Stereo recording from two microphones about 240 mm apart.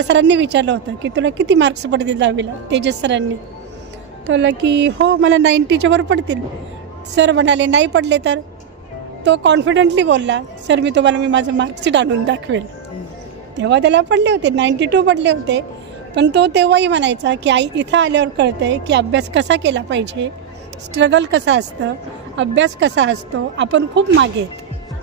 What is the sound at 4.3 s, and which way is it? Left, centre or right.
A woman's voice, right.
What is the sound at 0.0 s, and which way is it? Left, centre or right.
A woman's voice, right.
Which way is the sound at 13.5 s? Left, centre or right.
Right.